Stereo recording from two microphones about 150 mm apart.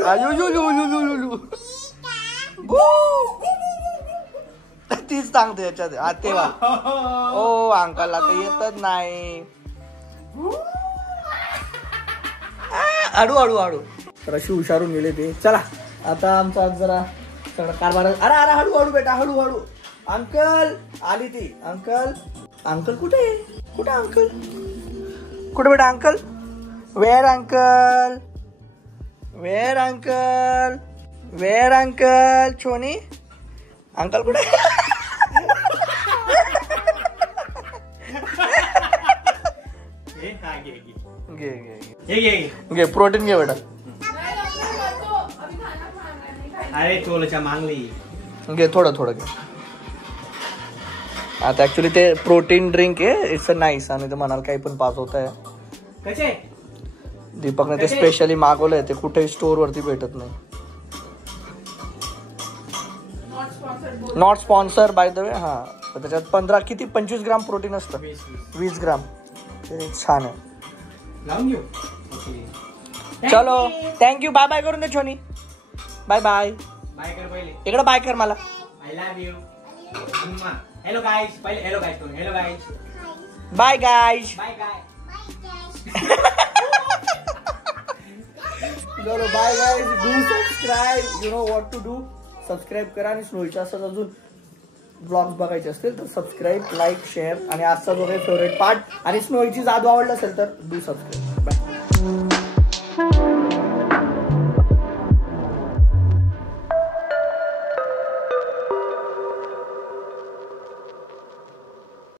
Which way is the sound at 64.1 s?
10° left (ahead or behind).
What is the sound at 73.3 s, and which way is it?
A woman's voice, 10° left (ahead or behind).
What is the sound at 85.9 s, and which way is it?
Laughter, 5° left (ahead or behind).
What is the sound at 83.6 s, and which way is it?
A woman's voice, 10° left (ahead or behind).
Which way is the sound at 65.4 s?
5° right (ahead or behind).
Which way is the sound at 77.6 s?
10° left (ahead or behind).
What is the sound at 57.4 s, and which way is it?
Speech, 10° left (ahead or behind).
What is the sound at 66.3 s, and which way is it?
Speech, 15° left (ahead or behind).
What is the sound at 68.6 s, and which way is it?
A woman's voice, 20° left (ahead or behind).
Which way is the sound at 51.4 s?
5° left (ahead or behind).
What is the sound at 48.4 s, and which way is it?
Speech, 5° left (ahead or behind).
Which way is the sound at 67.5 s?
10° left (ahead or behind).